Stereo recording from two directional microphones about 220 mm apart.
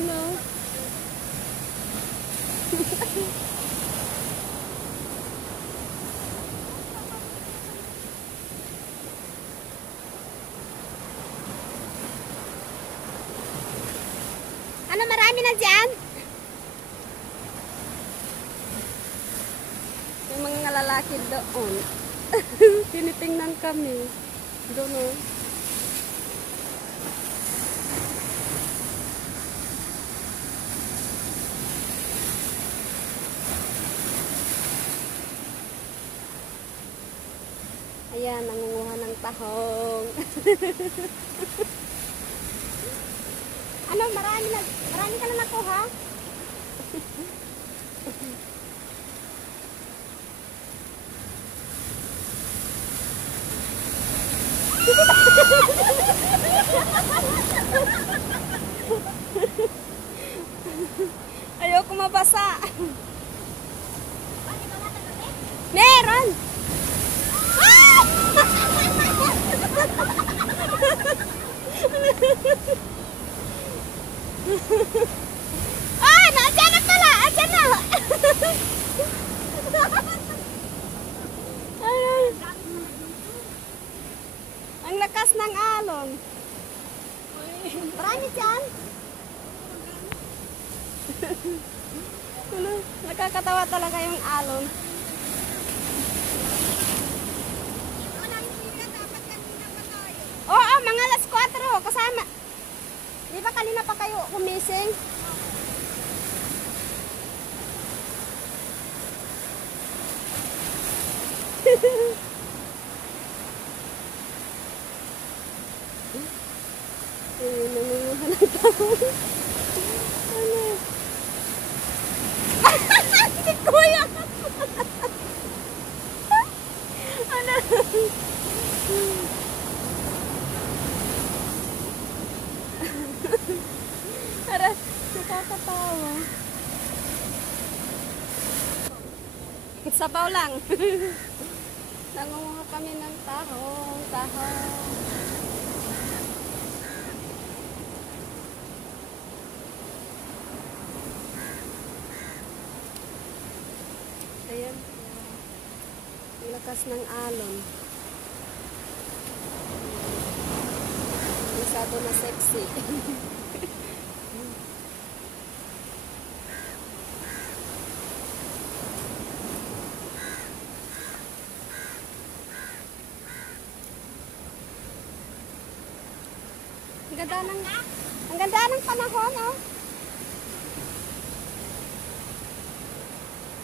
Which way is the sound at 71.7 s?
35° right (ahead or behind).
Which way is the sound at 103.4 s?
10° left (ahead or behind).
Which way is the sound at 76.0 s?
Centre (ahead or behind).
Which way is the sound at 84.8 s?
Centre (ahead or behind).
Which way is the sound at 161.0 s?
15° left (ahead or behind).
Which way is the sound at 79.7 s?
25° left (ahead or behind).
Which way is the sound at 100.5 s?
5° left (ahead or behind).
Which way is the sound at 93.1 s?
5° left (ahead or behind).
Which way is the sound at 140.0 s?
Centre (ahead or behind).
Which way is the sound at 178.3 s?
10° right (ahead or behind).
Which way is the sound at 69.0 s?
15° left (ahead or behind).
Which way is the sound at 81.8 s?
15° left (ahead or behind).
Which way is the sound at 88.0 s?
15° left (ahead or behind).